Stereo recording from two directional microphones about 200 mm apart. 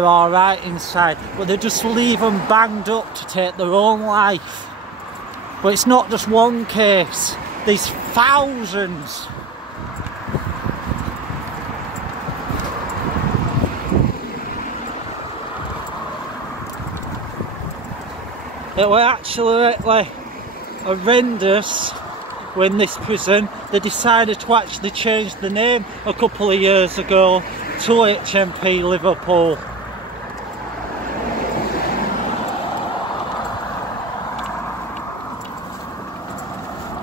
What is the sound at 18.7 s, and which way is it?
Speech, 30° right (ahead or behind).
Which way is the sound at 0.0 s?
25° right (ahead or behind).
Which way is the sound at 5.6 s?
20° right (ahead or behind).